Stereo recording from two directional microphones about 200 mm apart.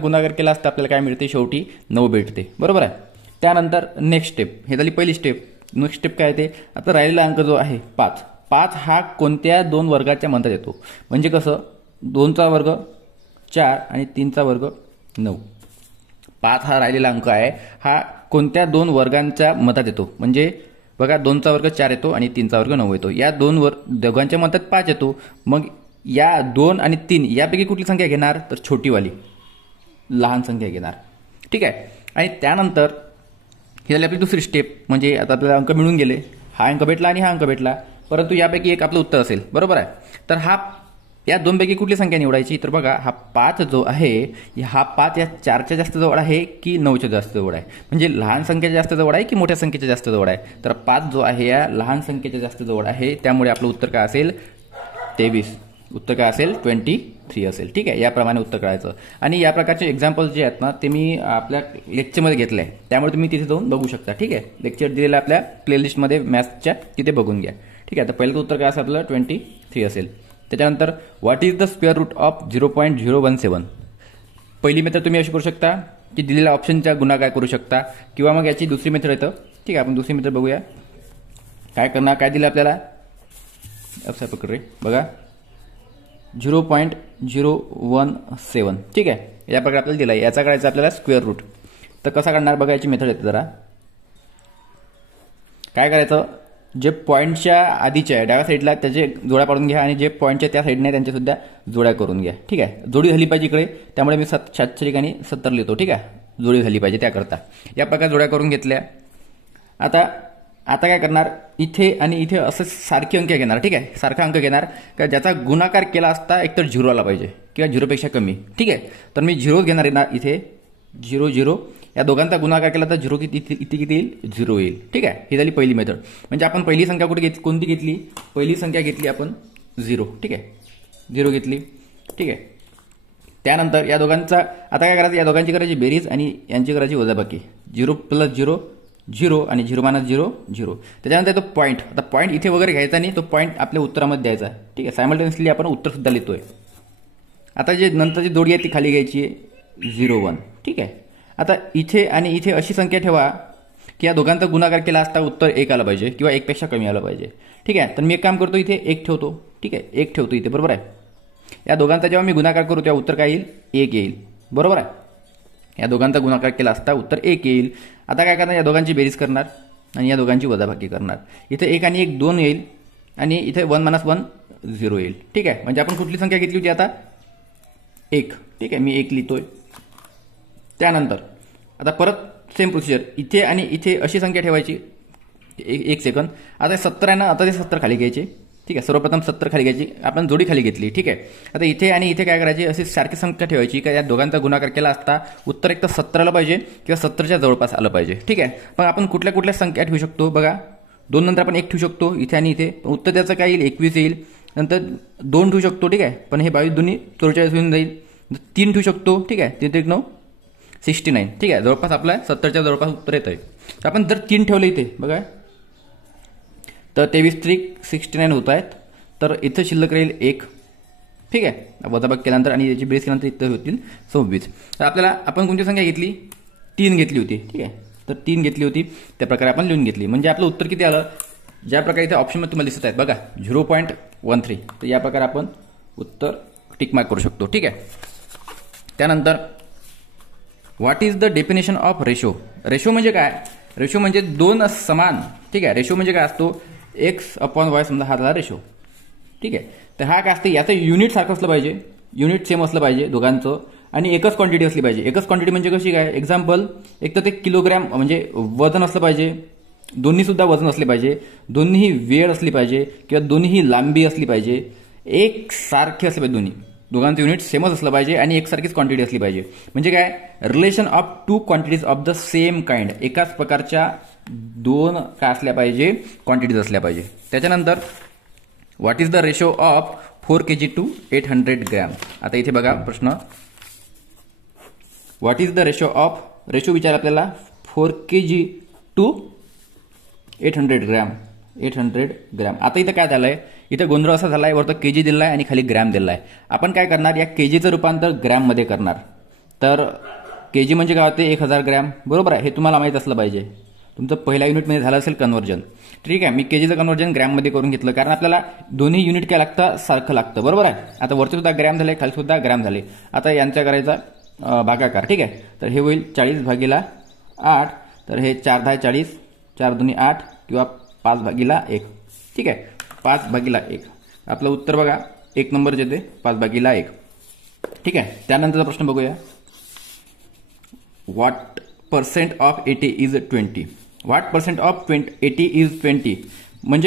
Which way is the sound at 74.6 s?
45° right (ahead or behind).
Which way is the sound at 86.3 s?
25° right (ahead or behind).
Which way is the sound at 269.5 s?
40° right (ahead or behind).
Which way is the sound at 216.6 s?
40° right (ahead or behind).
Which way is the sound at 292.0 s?
30° right (ahead or behind).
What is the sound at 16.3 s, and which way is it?
A man's voice, 45° right (ahead or behind).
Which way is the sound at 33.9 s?
50° right (ahead or behind).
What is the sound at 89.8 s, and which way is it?
Speech, 45° right (ahead or behind).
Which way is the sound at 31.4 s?
50° right (ahead or behind).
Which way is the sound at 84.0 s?
40° right (ahead or behind).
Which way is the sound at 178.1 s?
40° right (ahead or behind).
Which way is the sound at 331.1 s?
40° right (ahead or behind).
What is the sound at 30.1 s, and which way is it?
Speech, 35° right (ahead or behind).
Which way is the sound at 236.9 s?
55° right (ahead or behind).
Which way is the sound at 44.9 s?
45° right (ahead or behind).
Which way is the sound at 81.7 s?
35° right (ahead or behind).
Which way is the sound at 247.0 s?
40° right (ahead or behind).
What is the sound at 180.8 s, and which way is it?
A man's voice, 40° right (ahead or behind).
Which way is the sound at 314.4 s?
35° right (ahead or behind).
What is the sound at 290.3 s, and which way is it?
A man's voice, 40° right (ahead or behind).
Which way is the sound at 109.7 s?
35° right (ahead or behind).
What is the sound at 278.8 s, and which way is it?
Speech, 50° right (ahead or behind).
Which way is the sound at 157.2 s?
35° right (ahead or behind).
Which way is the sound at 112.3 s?
35° right (ahead or behind).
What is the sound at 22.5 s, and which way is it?
Speech, 45° right (ahead or behind).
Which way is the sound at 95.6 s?
35° right (ahead or behind).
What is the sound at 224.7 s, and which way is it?
Speech, 50° right (ahead or behind).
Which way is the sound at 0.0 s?
30° right (ahead or behind).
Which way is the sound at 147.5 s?
45° right (ahead or behind).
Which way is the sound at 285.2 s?
40° right (ahead or behind).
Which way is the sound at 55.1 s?
35° right (ahead or behind).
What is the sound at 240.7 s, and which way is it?
Speech, 50° right (ahead or behind).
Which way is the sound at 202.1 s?
45° right (ahead or behind).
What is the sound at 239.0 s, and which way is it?
Speech, 55° right (ahead or behind).